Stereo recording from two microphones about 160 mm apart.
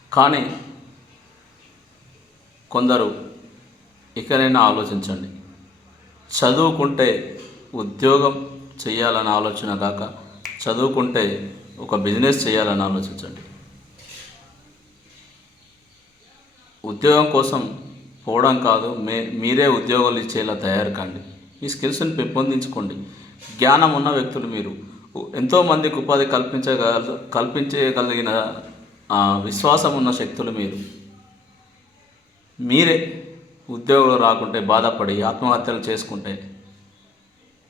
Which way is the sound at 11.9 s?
20° right (ahead or behind).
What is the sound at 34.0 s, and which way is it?
A man's voice, 20° right (ahead or behind).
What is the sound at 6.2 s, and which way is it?
A man's voice, 20° right (ahead or behind).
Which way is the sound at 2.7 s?
25° right (ahead or behind).